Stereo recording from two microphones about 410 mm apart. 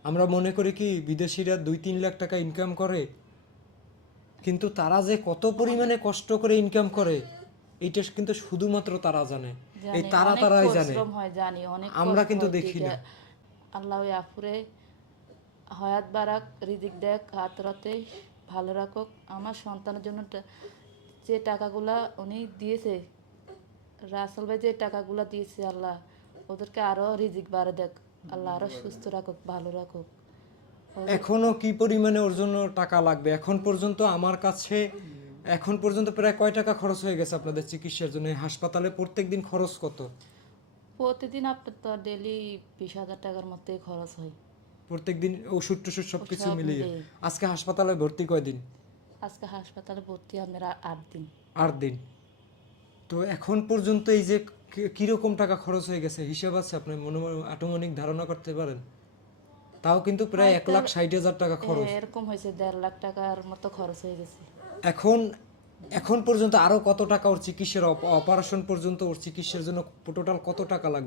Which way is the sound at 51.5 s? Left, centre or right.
Left.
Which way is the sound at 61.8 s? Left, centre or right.
Right.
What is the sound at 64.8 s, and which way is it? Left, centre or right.
Speech, left.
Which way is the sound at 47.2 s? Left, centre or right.
Left.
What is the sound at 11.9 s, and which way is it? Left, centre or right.
A man's voice, left.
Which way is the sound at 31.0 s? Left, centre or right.
Left.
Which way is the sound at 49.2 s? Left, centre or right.
Right.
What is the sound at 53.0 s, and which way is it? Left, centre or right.
Speech, left.